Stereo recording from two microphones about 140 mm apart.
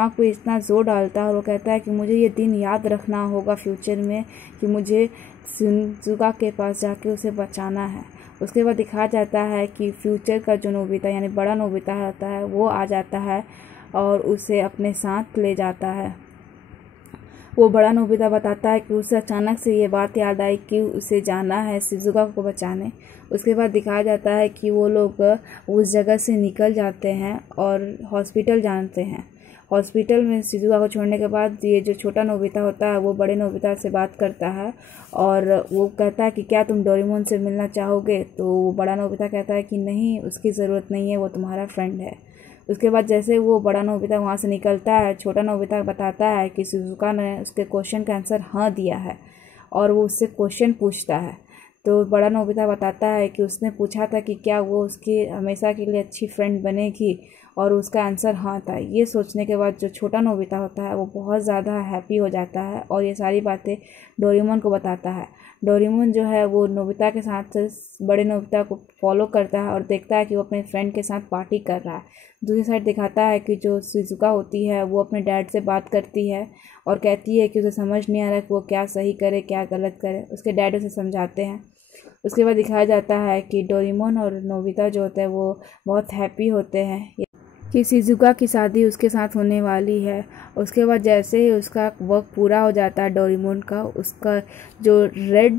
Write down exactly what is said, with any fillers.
दिमाग पे इतना जोर डालता है और वो कहता है कि मुझे ये दिन याद रखना होगा फ्यूचर में कि मुझे शिजुका के पास जाके उसे बचाना है। उसके बाद दिखाया जाता है कि फ्यूचर का जो नोबिता यानी बड़ा नोबिता होता है वो आ जाता है और उसे अपने साथ ले जाता है। वो बड़ा नोबिता बताता है कि उसे अचानक से ये बात याद आई कि उसे जाना है शिजुका को बचाने। उसके बाद दिखाया जाता है कि वो लोग उस जगह से निकल जाते हैं और हॉस्पिटल जाते हैं। हॉस्पिटल में शिजुका को छोड़ने के बाद ये जो छोटा नोबिता होता है वो बड़े नोबिता से बात करता है और वो कहता है कि क्या तुम डोरेमोन से मिलना चाहोगे। तो वो बड़ा नोबिता कहता है कि नहीं, उसकी ज़रूरत नहीं है, वो तुम्हारा फ्रेंड है। उसके बाद जैसे वो बड़ा नोबिता वहाँ से निकलता है, छोटा नोबिता बताता है कि शिजुका ने उसके क्वेश्चन का आंसर हाँ दिया है और वो उससे क्वेश्चन पूछता है। तो बड़ा नोबिता बताता है कि उसने पूछा था कि क्या वो उसकी हमेशा के लिए अच्छी फ्रेंड बनेगी और उसका आंसर हाँ था। ये सोचने के बाद जो छोटा नोबिता होता है वो बहुत ज़्यादा हैप्पी हो जाता है और ये सारी बातें डोरेमोन को बताता है। डोरेमोन जो है वो नोबिता के साथ बड़े नोबिता को फॉलो करता है और देखता है कि वो अपने फ्रेंड के साथ पार्टी कर रहा है। दूसरी साइड दिखाता है कि जो शिजुका होती है वो अपने डैड से बात करती है और कहती है कि उसे समझ नहीं आ रहा कि वो क्या सही करे क्या गलत करे। उसके डैड उसे समझाते हैं। उसके बाद दिखाया जाता है कि डोरेमोन और नोबिता जो होते हैं वो बहुत हैप्पी होते हैं कि शिजुका की शादी उसके साथ होने वाली है। उसके बाद जैसे ही उसका वर्क पूरा हो जाता है डोरेमोन का, उसका जो रेड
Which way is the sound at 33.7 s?
15° left (ahead or behind).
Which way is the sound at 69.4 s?
15° left (ahead or behind).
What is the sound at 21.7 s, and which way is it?
A woman's voice, 15° right (ahead or behind).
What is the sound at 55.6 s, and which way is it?
A woman's voice, 50° right (ahead or behind).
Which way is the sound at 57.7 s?
15° left (ahead or behind).